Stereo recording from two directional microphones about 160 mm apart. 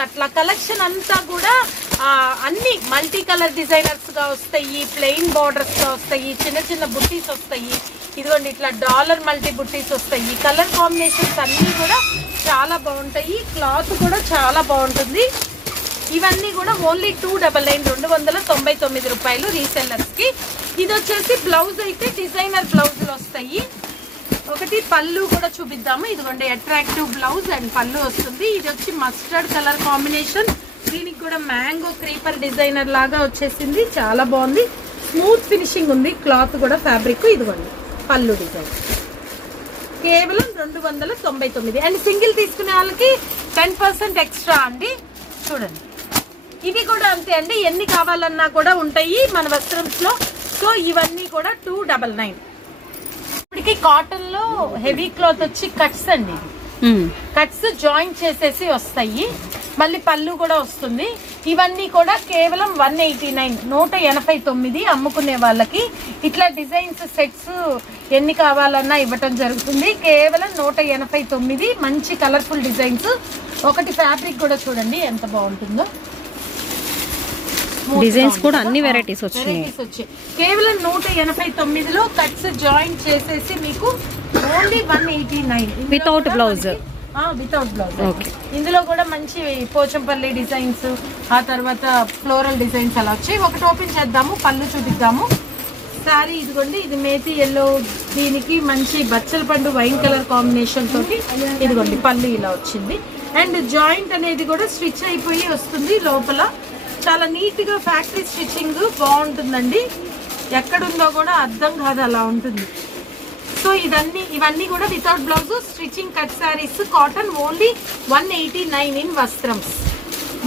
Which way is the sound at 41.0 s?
20° right (ahead or behind).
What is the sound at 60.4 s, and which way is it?
Speech, 5° right (ahead or behind).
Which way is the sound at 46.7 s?
10° left (ahead or behind).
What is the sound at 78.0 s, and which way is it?
Speech, 10° right (ahead or behind).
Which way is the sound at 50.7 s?
15° left (ahead or behind).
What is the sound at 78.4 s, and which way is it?
Speech, centre (ahead or behind).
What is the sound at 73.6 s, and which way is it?
Speech, 25° right (ahead or behind).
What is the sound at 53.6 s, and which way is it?
Speech, 5° right (ahead or behind).